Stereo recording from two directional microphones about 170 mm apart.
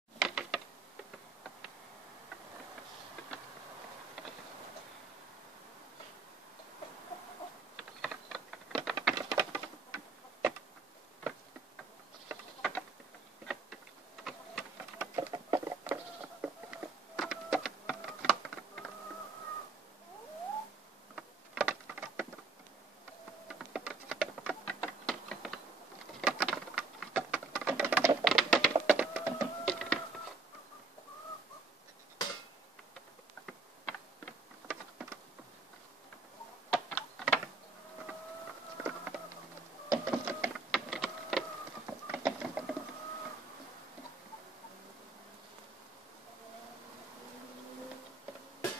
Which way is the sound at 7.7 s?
Centre (ahead or behind).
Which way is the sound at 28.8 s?
5° right (ahead or behind).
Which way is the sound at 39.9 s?
10° right (ahead or behind).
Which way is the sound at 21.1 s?
5° right (ahead or behind).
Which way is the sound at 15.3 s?
15° right (ahead or behind).